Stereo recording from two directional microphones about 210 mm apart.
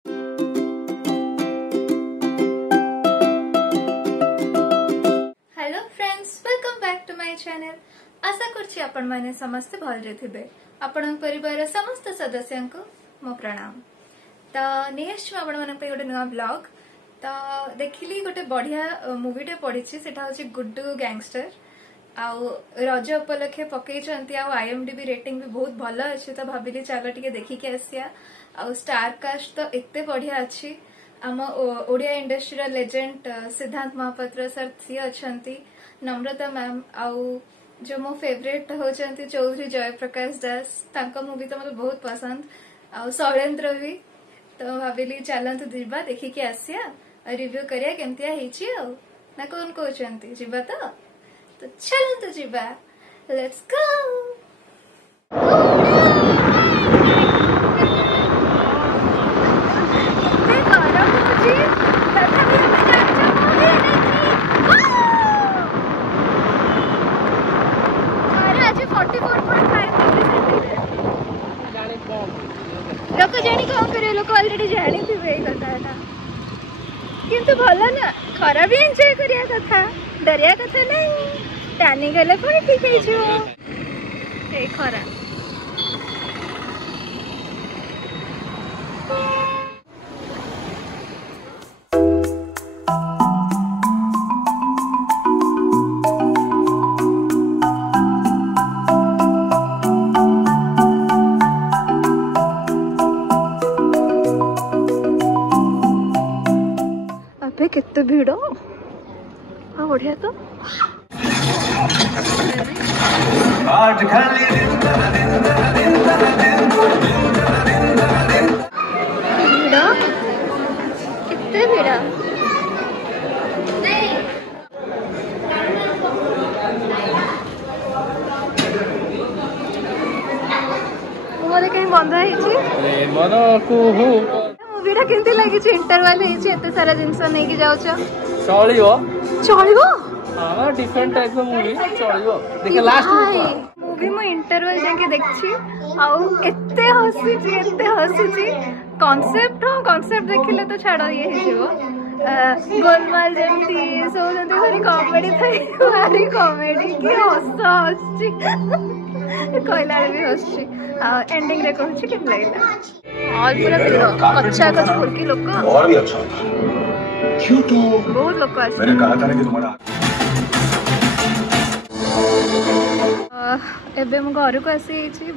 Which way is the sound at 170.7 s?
15° right (ahead or behind).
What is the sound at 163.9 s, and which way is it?
Speech, 15° right (ahead or behind).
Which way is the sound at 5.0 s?
15° left (ahead or behind).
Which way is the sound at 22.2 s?
5° left (ahead or behind).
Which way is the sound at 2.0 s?
15° left (ahead or behind).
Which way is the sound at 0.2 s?
15° left (ahead or behind).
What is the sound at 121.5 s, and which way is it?
Chatter, 5° right (ahead or behind).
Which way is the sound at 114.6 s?
15° right (ahead or behind).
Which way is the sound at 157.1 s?
10° left (ahead or behind).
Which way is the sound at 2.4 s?
30° left (ahead or behind).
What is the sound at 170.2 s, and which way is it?
Music, 5° left (ahead or behind).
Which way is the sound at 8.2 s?
5° left (ahead or behind).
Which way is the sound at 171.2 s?
Centre (ahead or behind).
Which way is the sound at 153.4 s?
10° left (ahead or behind).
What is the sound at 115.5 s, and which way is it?
Music, centre (ahead or behind).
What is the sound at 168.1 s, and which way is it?
Speech, 10° right (ahead or behind).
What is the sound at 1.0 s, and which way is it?
Music, 30° left (ahead or behind).